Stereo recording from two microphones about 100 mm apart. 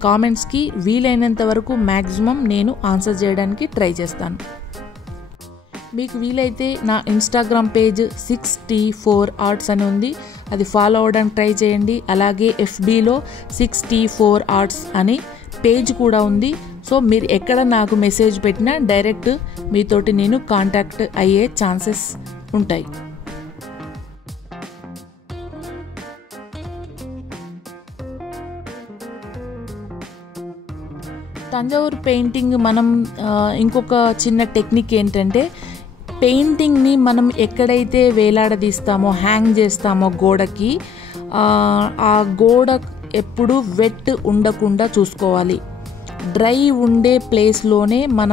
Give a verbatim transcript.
కామెంట్స్కి వీలైనంత వరకు మ్యాక్సిమం నేను ఆన్సర్ చేయడానికి ట్రై చేస్తాను. మీకు వీలైతే నా Instagram page six tea four arts అని ఉంది, అది ఫాలో అవ్వడానికి ట్రై చేయండి. అలాగే ఎఫ్బీలో సిక్స్ టీ ఫోర్ ఆర్ట్స్ అని పేజ్ కూడా ఉంది. సో మీరు ఎక్కడ నాకు మెసేజ్ పెట్టినా డైరెక్ట్ మీతోటి నేను కాంటాక్ట్ అయ్యే ఛాన్సెస్ ఉంటాయి. తంజావూరు పెయింటింగ్ మనం ఇంకొక చిన్న టెక్నిక్ ఏంటంటే, పెయింటింగ్ని మనం ఎక్కడైతే వేలాడదీస్తామో, హ్యాంగ్ చేస్తామో గోడకి, ఆ గోడ ఎప్పుడు వెట్ ఉండకుండా చూసుకోవాలి. డ్రై ఉండే ప్లేస్లోనే మనం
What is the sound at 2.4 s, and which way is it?
Speech, 75° left (ahead or behind).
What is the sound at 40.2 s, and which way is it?
Speech, 80° left.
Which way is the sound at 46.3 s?
55° left (ahead or behind).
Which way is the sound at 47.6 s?
50° left (ahead or behind).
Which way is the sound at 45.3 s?
70° left (ahead or behind).